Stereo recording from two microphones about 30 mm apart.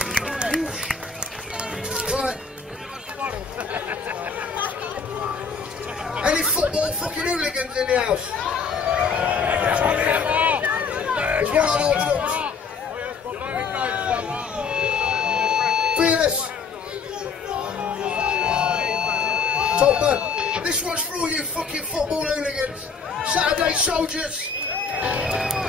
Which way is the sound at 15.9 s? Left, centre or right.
Right.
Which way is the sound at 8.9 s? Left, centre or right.
Right.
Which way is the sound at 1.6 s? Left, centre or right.
Right.